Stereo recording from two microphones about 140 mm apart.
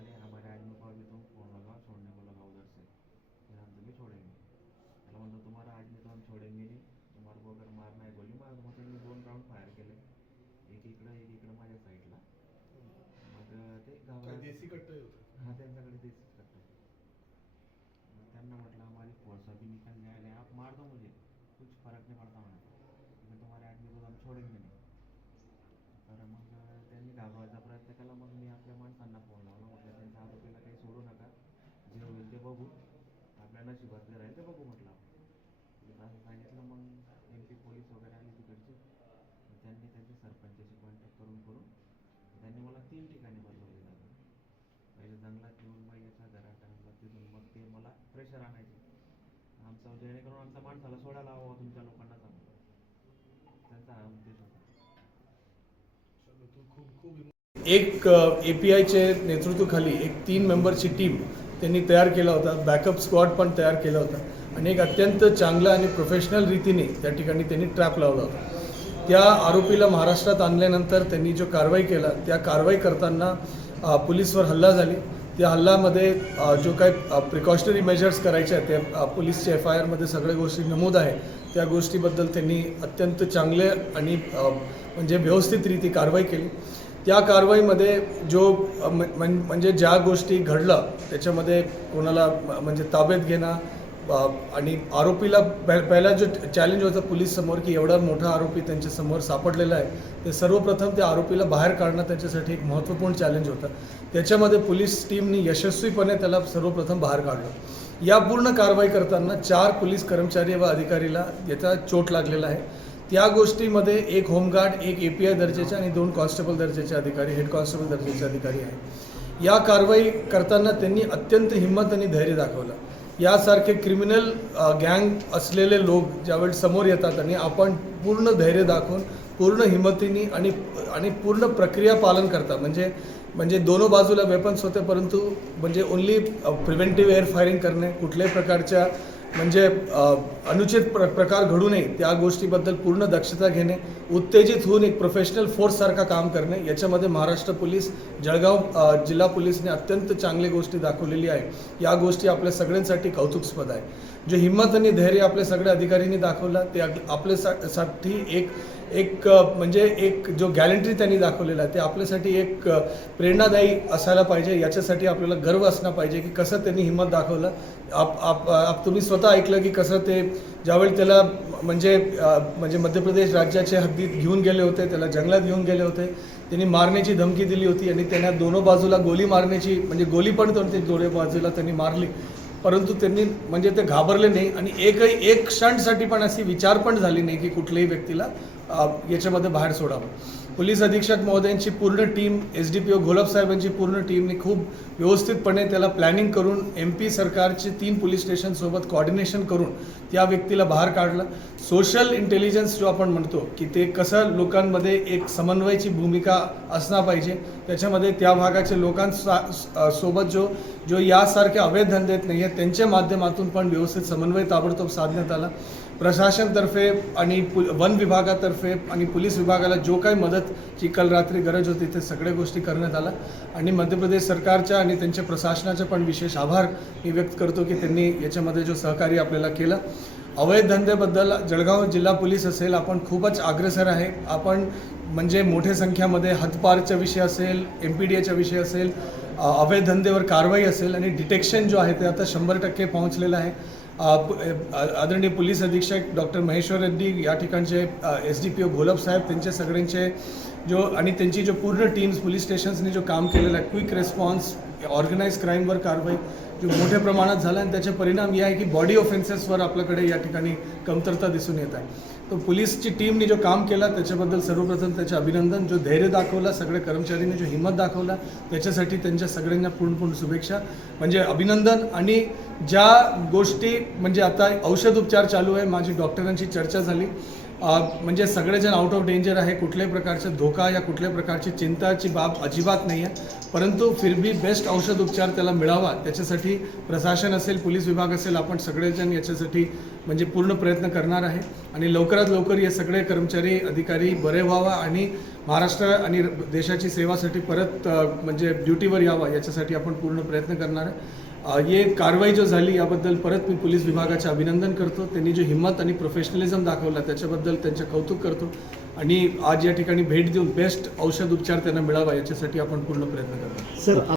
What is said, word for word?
हमारे आदमी को अभी तुम फोन लगाओ, छोड़ने को लगाओ उधर से, फिर हम तुम्हें छोड़ेंगे। मतलब तुम्हारा आदमी तो हम छोड़ेंगे नहीं, तुम्हारे को अगर मारना है गोली मार, मग त्यांनी दोन राऊंड फायर केले, एक इकडं एक इकडं माझ्या साईडला. मग ते गावाला देसी कट्टे होते. हाँ, त्यांच्याकडे देसी कट्टे. मग त्यांना म्हटलं हमारी फोर्स अभी निकल जाएगा, आप मार दो मुझे, कुछ फर्क नहीं पड़ता मैंने, लेकिन तुम्हारे आदमी को हम छोड़ेंगे नहीं. तर मग त्यांनी घाबरवायचा प्रयत्न केला. मग मी आपल्या माणसांना फोन लावला, म्हटलं त्यांच्या आरोपीला काही सोडू नका, जे होईल ते बघू, आपल्या नशिबात जे राहील ते बघू म्हटलं. असं सांगितलं. मग एम पी पोलीस वगैरे आले तिकडचे, त्यांनी त्यांच्या सरपंचाशी कॉन्टॅक्ट करून करून त्यांनी मला तीन ठिकाणी बसवले जातं. पहिले जंगलात घेऊन मग याच्या घरात आणलं, तिथून मग ते मला प्रेशर आणायचे आमचं, जेणेकरून आमच्या माणसाला सोडायला हवं तुमच्या लोकांना सांगतो, त्यांचा हा उद्देश होता. एक ए पी आयचे नेतृत्वाखाली एक तीन मेंबरची टीम त्यांनी तयार केला होता, बॅकअप स्क्वॉड पण तयार केला होता आणि एक अत्यंत चांगला आणि प्रोफेशनल रीतीने त्या ठिकाणी त्यांनी ट्रॅप लावला होता. त्या आरोपीला महाराष्ट्रात आणल्यानंतर त्यांनी जो कारवाई केला, त्या कारवाई करताना पोलीसवर हल्ला झाली. त्या हल्ल्यामध्ये जो काही प्रिकॉशनरी मेजर्स करायचे आहेत ते पोलीसच्या एफ आय आरमध्ये सगळ्या गोष्टी नमूद आहे. त्या गोष्टीबद्दल त्यांनी अत्यंत चांगले आणि म्हणजे व्यवस्थितरीती कारवाई केली. त्या कारवाईमध्ये जो म्हणजे ज्या गोष्टी घडलं त्याच्यामध्ये कोणाला म्हणजे ताब्यात घेणं आणि आरोपीला पहिला जो चॅलेंज होता पोलीससमोर की एवढा मोठा आरोपी त्यांच्यासमोर सापडलेला आहे, ते सर्वप्रथम त्या आरोपीला बाहेर काढणं त्यांच्यासाठी एक महत्त्वपूर्ण चॅलेंज होता. त्याच्यामध्ये पोलीस टीमनी यशस्वीपणे त्याला सर्वप्रथम बाहेर काढलं. या पूर्ण कारवाई करताना चार पोलीस कर्मचारी व अधिकारीला याचा चोट लागलेला आहे. त्या गोष्टीमध्ये एक होमगार्ड, एक ए पी आय दर्जाचे आणि दोन कॉन्स्टेबल दर्जाचे अधिकारी, हेड कॉन्स्टेबल दर्जाचे अधिकारी आहेत. या कारवाई करताना त्यांनी अत्यंत हिंमत आणि धैर्य दाखवलं. यासारखे क्रिमिनल गँग असलेले लोक ज्यावेळी समोर येतात आणि आपण पूर्ण धैर्य दाखवून पूर्ण हिंमतीने आणि आणि पूर्ण प्रक्रिया पालन करता, म्हणजे म्हणजे दोनों बाजूला वेपन्स होते, परंतु म्हणजे ओनली प्रिव्हेंटिव्ह एअर फायरिंग करणे, कुठल्याही प्रकारच्या म्हणजे अनुचित प्र प्रकार घडू नये त्या गोष्टीबद्दल पूर्ण दक्षता घेणे, उत्तेजित होऊन एक प्रोफेशनल फोर्ससारखा काम करणे, याच्यामध्ये महाराष्ट्र पोलीस, जळगाव जिल्हा पोलीसने अत्यंत चांगली गोष्टी दाखवलेली आहे. या गोष्टी आपल्या सगळ्यांसाठी कौतुकास्पद आहे. जे हिंमत आणि धैर्य आपल्या सगळ्या अधिकाऱ्यांनी दाखवला ते आपल्यासाठी एक एक म्हणजे एक जो गॅरंटी त्यांनी दाखवलेला आहे ते आपल्यासाठी एक प्रेरणादायी असायला पाहिजे. याच्यासाठी आपल्याला गर्व असणं पाहिजे की कसं त्यांनी हिंमत दाखवलं. आप आप, आप तुम्ही स्वतः ऐकलं की कसं ते ज्यावेळी त्याला म्हणजे म्हणजे मध्य प्रदेश राज्याच्या हद्दीत घेऊन गेले होते, त्याला जंगलात घेऊन गेले होते, त्यांनी मारण्याची धमकी दिली होती आणि त्यांना दोन्ही बाजूला गोली मारण्याची म्हणजे गोली पण त्यांनी दोन्ही बाजूला त्यांनी मारली, परंतु त्यांनी म्हणजे ते घाबरले नाही आणि एकही एक क्षणसाठी पण अशी विचार पण झाली नाही की कुठल्याही व्यक्तीला याच्यामध्ये बाहेर सोडावं. पोलीस अधीक्षक महोदयांची पूर्ण team, S D P O Gholap साहेबांची पूर्ण टीमने खूप व्यवस्थितपणे त्याला प्लॅनिंग करून एम पी सरकारचे तीन पोलीस स्टेशनसोबत कॉर्डिनेशन करून त्या व्यक्तीला बाहेर काढलं. सोशल इंटेलिजन्स जो आपण म्हणतो की ते कसं लोकांमध्ये एक समन्वयाची भूमिका असणं पाहिजे, त्याच्यामध्ये त्या भागाच्या लोकांसा सोबत जो जो यासारखे अवैध धंदे आहेत नाही आहेत त्यांच्या माध्यमातून पण व्यवस्थित समन्वय ताबडतोब साधण्यात आला. प्रशासनतर्फे आणि वन विभागातर्फे आणि पोलीस विभागाला जो काही मदतची काल रात्री गरज होती ते सगळ्या गोष्टी करण्यात आला आणि मध्य प्रदेश सरकारच्या आणि त्यांच्या प्रशासनाचे पण विशेष आभार मी व्यक्त करतो की त्यांनी याच्यामध्ये जो सहकार्य आपल्याला केलं. अवैध धंद्याबद्दल जळगाव जिल्हा पोलीस असेल आपण खूपच अग्रेसर आहे. आपण म्हणजे मोठ्या संख्येमध्ये हद्दपारचा विषय असेल, एम पी डी एचा विषय असेल, अवैध धंद्यावर कारवाई असेल आणि डिटेक्शन जो आहे ते आता शंभर टक्के पोहोचलेलं आहे. आदरणीय पोलीस अधीक्षक डॉक्टर महेश्वर रेड्डी या ठिकाणचे S D P O Gholap साहेब त्यांचे सगळ्यांचे जो आणि त्यांची जो पूर्ण टीम्स पोलीस स्टेशन्सनी जो काम केलेलं आहे, क्विक रिस्पॉन्स, ऑर्गनाइज क्राईमवर कारवाई जो मोठ्या प्रमाणात झाला आणि त्याचे परिणाम हे आहे की बॉडी ऑफेन्सेसवर आपल्याकडे या ठिकाणी कमतरता दिसून येत आहे. तो पोलीसची टीमने जो काम केला त्याच्याबद्दल सर्वप्रथम त्याचे अभिनंदन. जो धैर्य दाखवला, सगळ्या कर्मचाऱ्यांनी जो हिंमत दाखवला त्याच्यासाठी त्यांच्या सगळ्यांना पूर्ण पूर्ण शुभेच्छा, म्हणजे अभिनंदन. आणि ज्या गोष्टी म्हणजे आता औषध उपचार चालू आहे, माझी डॉक्टरांची चर्चा झाली, म्हणजे सगळेजण आउट ऑफ डेंजर आहे, कुठल्याही प्रकारचा धोका या कुठल्याही प्रकारची चिंताची बाब अजिबात नाही आहे, परंतु फिर भी बेस्ट औषध उपचार त्याला मिळावा त्याच्यासाठी प्रशासन असेल, पोलीस विभाग असेल, आपण सगळेजण याच्यासाठी म्हणजे पूर्ण प्रयत्न करणार आहे आणि लवकरात लवकर हे सगळे कर्मचारी अधिकारी बरे व्हावा आणि महाराष्ट्र आणि देशाची सेवासाठी परत म्हणजे ड्युटीवर यावा याच्यासाठी आपण पूर्ण प्रयत्न करणार आहे. ये कारवाई जो झाली याबद्दल परत मी पोलीस विभागाचे अभिनंदन करतो. त्यांनी जो हिम्मत आणि प्रोफेशनलिझम दाखवला त्याच्याबद्दल त्यांचे कौतुक करतो आणि आज या ठिकाणी भेट देऊन बेस्ट औषध उपचार त्यांना मिळावा याच्यासाठी आपण पूर्ण प्रयत्न करतो. सर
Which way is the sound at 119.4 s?
5° left (ahead or behind).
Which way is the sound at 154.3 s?
5° left (ahead or behind).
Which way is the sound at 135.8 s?
5° left (ahead or behind).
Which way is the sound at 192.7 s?
5° left (ahead or behind).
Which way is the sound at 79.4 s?
5° left (ahead or behind).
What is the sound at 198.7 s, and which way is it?
A man's voice, 5° left (ahead or behind).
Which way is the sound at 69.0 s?
5° left (ahead or behind).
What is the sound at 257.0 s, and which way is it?
A man's voice, 5° left (ahead or behind).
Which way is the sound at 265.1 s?
Centre (ahead or behind).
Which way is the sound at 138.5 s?
Centre (ahead or behind).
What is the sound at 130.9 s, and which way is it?
A man's voice, 5° left (ahead or behind).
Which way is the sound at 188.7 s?
5° left (ahead or behind).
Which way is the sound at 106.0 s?
Centre (ahead or behind).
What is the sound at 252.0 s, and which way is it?
A man's voice, 40° left (ahead or behind).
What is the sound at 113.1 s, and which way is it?
A man's voice, 5° left (ahead or behind).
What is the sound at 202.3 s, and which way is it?
A man's voice, 5° left (ahead or behind).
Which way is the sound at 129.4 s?
5° left (ahead or behind).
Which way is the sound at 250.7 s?
5° right (ahead or behind).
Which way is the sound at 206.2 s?
Centre (ahead or behind).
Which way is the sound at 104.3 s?
Centre (ahead or behind).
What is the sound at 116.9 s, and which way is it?
A man's voice, 5° left (ahead or behind).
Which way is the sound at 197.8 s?
35° left (ahead or behind).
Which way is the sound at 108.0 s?
5° left (ahead or behind).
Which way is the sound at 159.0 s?
Centre (ahead or behind).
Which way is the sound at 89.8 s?
5° left (ahead or behind).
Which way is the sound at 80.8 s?
5° left (ahead or behind).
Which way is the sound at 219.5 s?
5° left (ahead or behind).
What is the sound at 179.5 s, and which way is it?
A man's voice, centre (ahead or behind).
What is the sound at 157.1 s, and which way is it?
A man's voice, 5° left (ahead or behind).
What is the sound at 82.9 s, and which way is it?
A man's voice, 5° left (ahead or behind).